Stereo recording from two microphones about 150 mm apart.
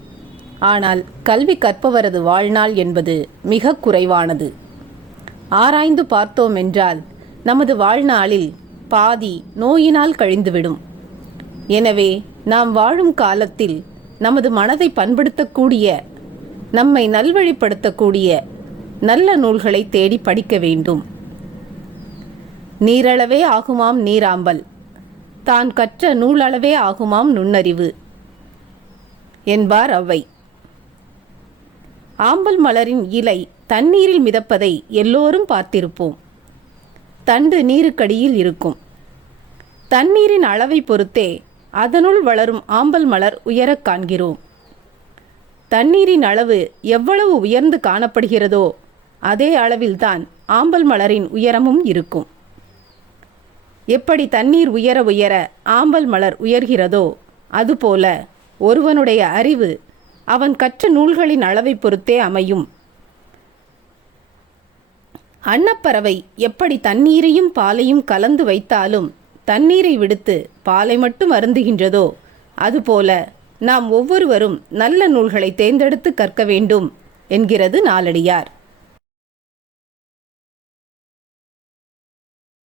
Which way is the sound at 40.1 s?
55° right (ahead or behind).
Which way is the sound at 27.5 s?
45° right (ahead or behind).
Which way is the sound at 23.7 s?
35° right (ahead or behind).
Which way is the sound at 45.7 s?
55° right (ahead or behind).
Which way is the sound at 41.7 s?
55° right (ahead or behind).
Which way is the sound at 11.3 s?
40° right (ahead or behind).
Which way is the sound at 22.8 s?
45° right (ahead or behind).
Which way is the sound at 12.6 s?
40° right (ahead or behind).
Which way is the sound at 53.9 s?
55° right (ahead or behind).